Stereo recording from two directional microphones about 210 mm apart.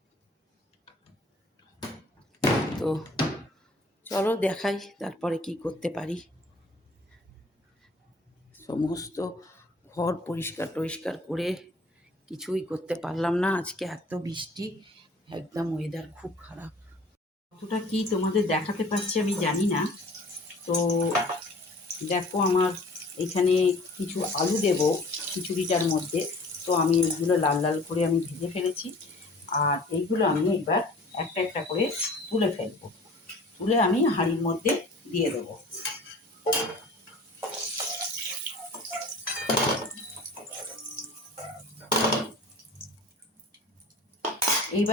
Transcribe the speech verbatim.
তো চলো দেখাই তারপরে কি করতে পারি। সমস্ত ঘর পরিষ্কার টরিষ্কার করে কিছুই করতে পারলাম না, আজকে এত বৃষ্টি, একদম ওয়েদার খুব খারাপ। কতটা কি তোমাদের দেখাতে পারছি আমি জানি না। তো দেখো আমার এখানে কিছু আলু দেব খিচুড়িটার মধ্যে, তো আমি এইগুলো লাল লাল করে আমি ভেজে ফেলেছি, আর এইগুলো আমি এবার একটা একটা করে তুলে ফেলবো, তুলে আমি হাঁড়ির মধ্যে দিয়ে দেবো। এইবার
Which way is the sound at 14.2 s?
20° right (ahead or behind).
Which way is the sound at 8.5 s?
20° left (ahead or behind).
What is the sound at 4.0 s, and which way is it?
Speech, 10° left (ahead or behind).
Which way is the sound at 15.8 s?
Centre (ahead or behind).